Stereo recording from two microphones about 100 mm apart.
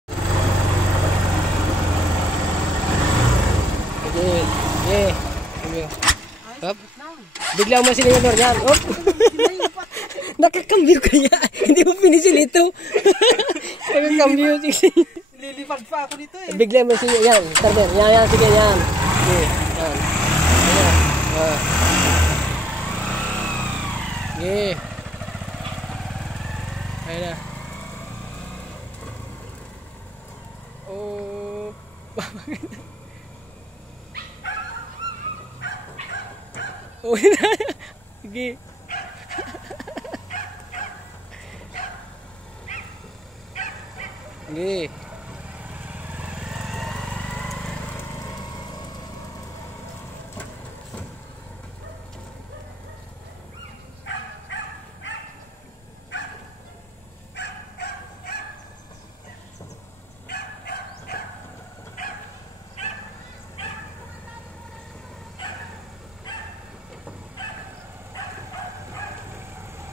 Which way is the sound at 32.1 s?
5° right (ahead or behind).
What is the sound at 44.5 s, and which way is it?
Speech, 5° left (ahead or behind).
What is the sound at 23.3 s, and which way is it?
Vehicle, 15° left (ahead or behind).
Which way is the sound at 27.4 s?
15° left (ahead or behind).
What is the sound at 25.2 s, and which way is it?
Lawn mower, centre (ahead or behind).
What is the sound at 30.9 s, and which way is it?
Mantra, 5° right (ahead or behind).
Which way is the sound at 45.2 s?
15° right (ahead or behind).